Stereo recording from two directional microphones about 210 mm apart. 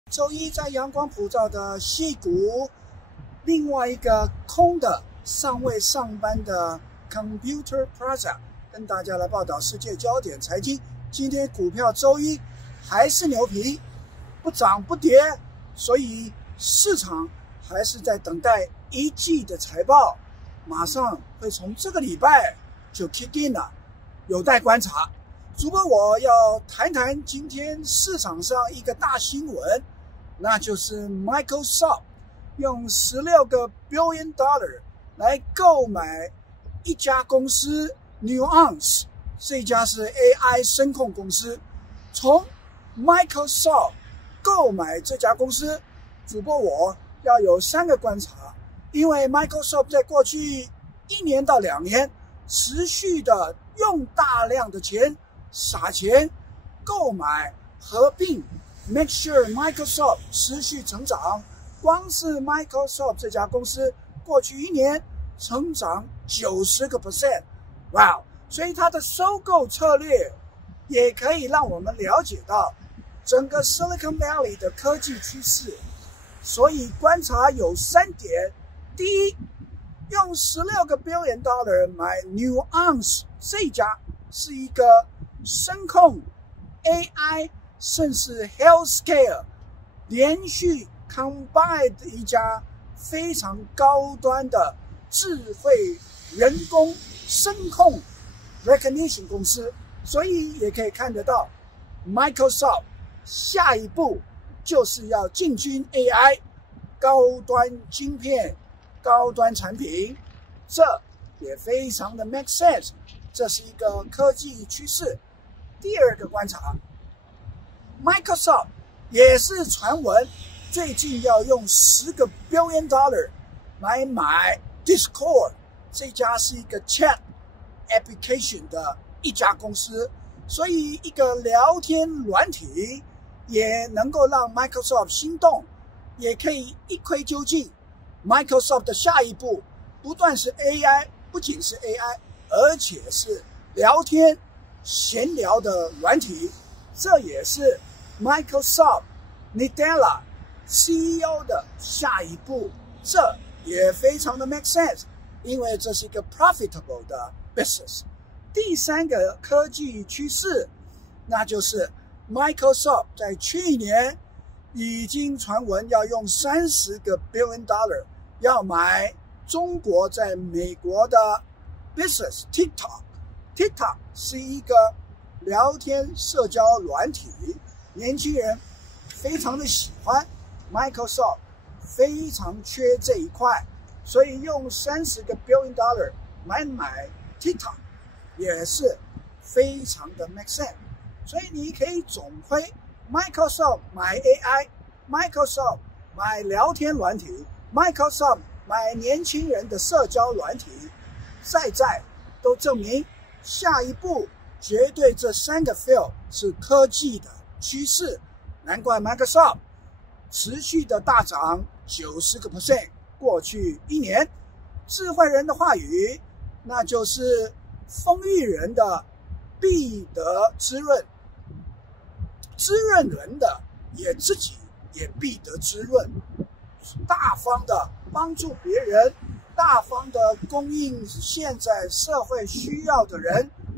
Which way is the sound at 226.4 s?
Centre (ahead or behind).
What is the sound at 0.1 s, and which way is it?
Speech, 15° right (ahead or behind).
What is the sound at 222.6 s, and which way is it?
Speech, 15° right (ahead or behind).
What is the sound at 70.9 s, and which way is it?
Speech, 15° right (ahead or behind).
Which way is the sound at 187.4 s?
15° right (ahead or behind).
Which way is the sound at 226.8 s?
15° right (ahead or behind).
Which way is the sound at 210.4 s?
15° right (ahead or behind).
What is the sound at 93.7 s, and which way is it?
Speech, 15° right (ahead or behind).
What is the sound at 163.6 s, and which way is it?
Speech, 15° right (ahead or behind).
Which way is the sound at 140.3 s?
20° right (ahead or behind).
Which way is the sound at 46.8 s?
15° right (ahead or behind).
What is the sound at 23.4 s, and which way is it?
Speech, 15° right (ahead or behind).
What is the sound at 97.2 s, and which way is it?
Speech, 15° right (ahead or behind).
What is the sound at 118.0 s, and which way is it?
Speech, 15° right (ahead or behind).